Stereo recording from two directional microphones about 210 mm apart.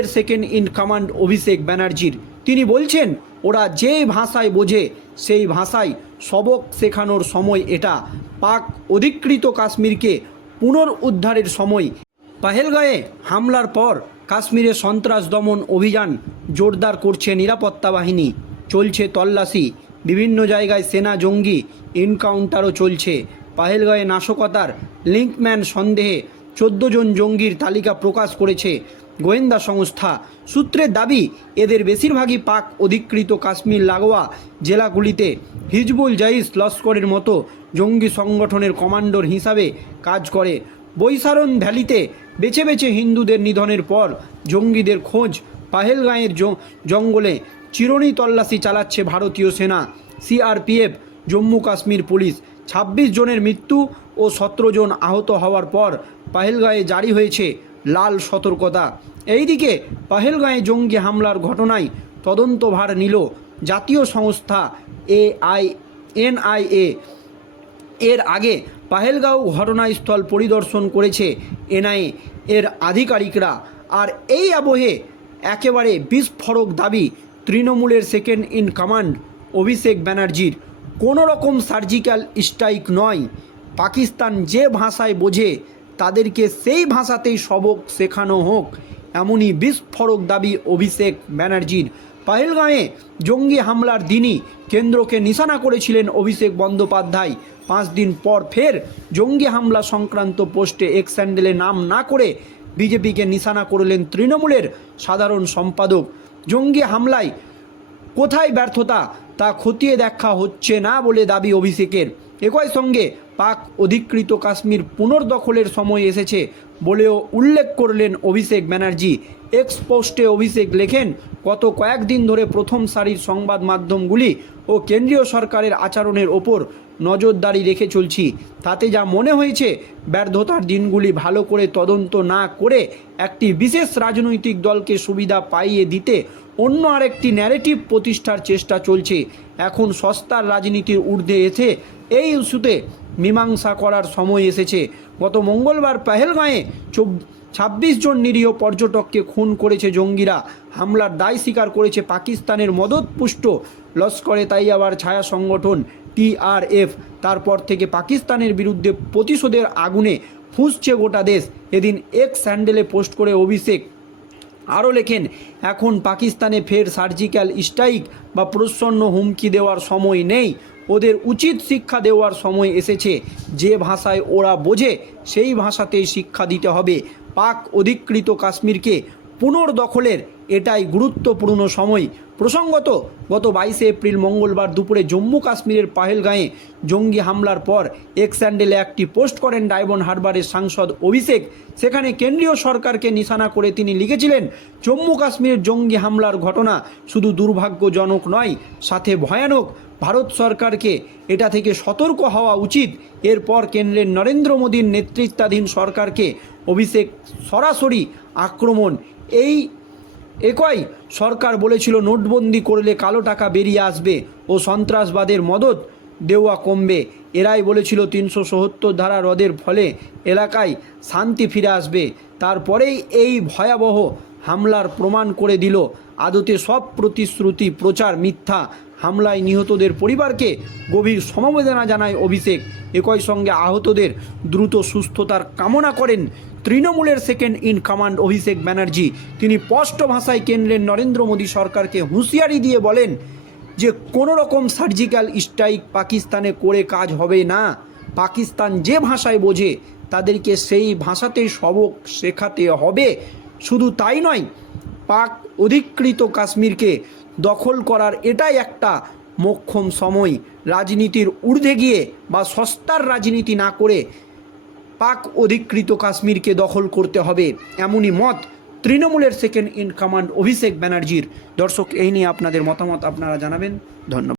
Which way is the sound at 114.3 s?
50° right (ahead or behind).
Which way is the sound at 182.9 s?
45° right (ahead or behind).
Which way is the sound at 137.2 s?
50° right (ahead or behind).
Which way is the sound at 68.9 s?
50° right (ahead or behind).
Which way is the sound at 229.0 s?
50° right (ahead or behind).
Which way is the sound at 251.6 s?
45° right (ahead or behind).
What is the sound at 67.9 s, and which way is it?
A man's voice, 50° right (ahead or behind).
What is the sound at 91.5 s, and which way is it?
Speech, 45° right (ahead or behind).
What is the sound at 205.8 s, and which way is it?
A man's voice, 50° right (ahead or behind).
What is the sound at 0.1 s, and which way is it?
Speech, 50° right (ahead or behind).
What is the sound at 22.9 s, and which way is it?
A man's voice, 50° right (ahead or behind).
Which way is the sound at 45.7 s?
50° right (ahead or behind).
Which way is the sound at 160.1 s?
45° right (ahead or behind).